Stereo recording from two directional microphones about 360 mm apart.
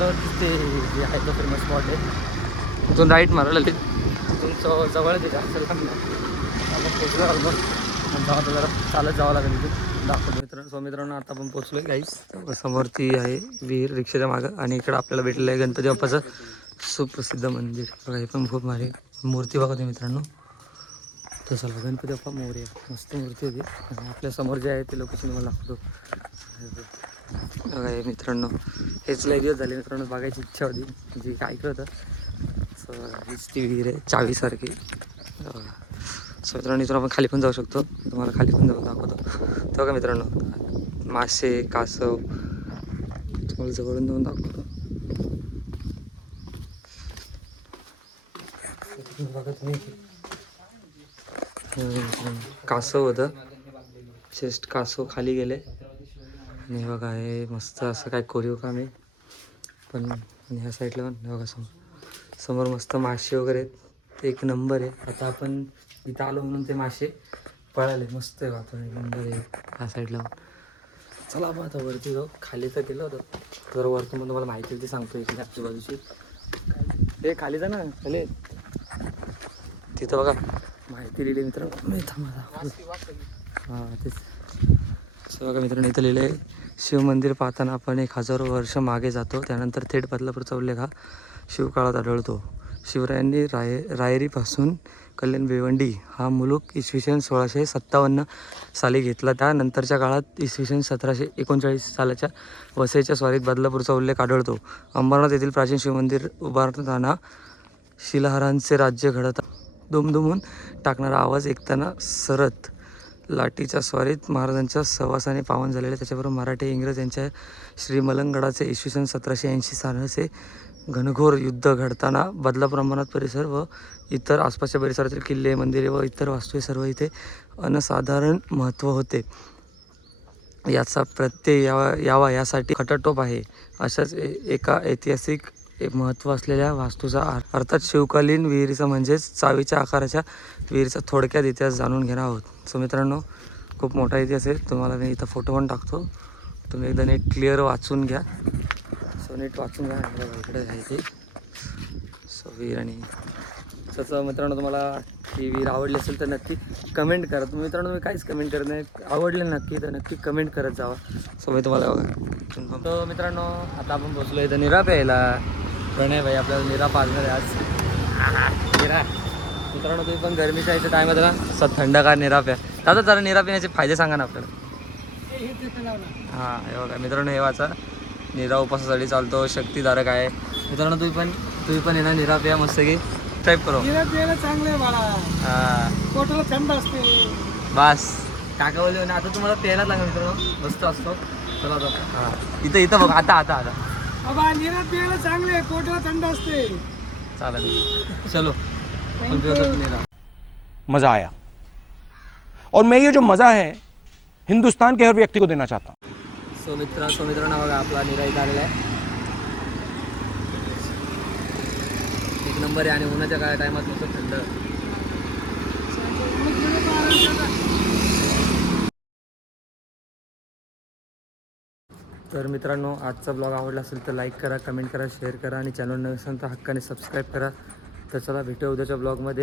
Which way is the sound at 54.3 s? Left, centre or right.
Centre.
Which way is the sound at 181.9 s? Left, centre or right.
Centre.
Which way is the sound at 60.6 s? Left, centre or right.
Centre.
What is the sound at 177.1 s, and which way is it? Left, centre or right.
A man's voice, centre.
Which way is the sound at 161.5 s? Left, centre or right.
Right.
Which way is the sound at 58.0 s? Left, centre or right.
Centre.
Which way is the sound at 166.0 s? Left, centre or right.
Centre.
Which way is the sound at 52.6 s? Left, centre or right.
Centre.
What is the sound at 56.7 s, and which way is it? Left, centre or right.
Speech, centre.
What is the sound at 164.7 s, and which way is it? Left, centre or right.
Speech, centre.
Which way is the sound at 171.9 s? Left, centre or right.
Centre.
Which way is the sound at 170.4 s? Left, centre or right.
Centre.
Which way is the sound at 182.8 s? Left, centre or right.
Right.